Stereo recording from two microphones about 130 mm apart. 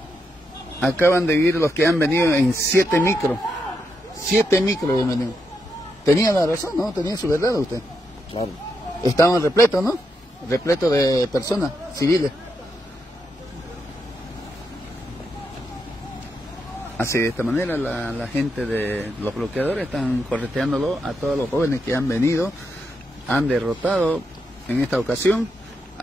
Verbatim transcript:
Acaban de ir los que han venido en siete micros. Siete micros han venido. Tenía la razón, ¿no? Tenía su verdad usted. Claro. Estaban repletos, ¿no? Repletos de personas civiles. Así, de esta manera la, la gente de los bloqueadores están correteándolo a todos los jóvenes que han venido, han derrotado en esta ocasión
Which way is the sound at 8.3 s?
40° left (ahead or behind).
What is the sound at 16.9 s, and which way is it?
Speech, 20° left (ahead or behind).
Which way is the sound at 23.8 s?
15° right (ahead or behind).